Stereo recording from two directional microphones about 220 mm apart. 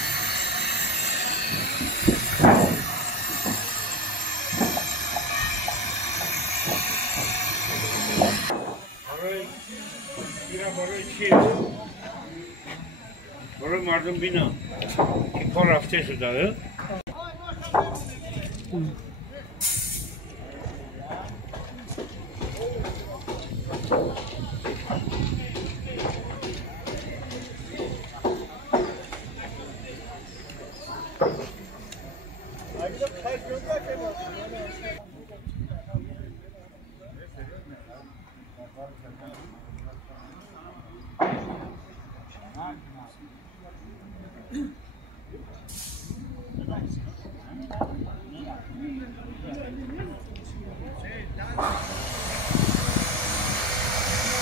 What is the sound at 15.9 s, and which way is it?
Speech, 35° right (ahead or behind).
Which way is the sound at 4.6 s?
35° left (ahead or behind).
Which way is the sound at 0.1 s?
50° left (ahead or behind).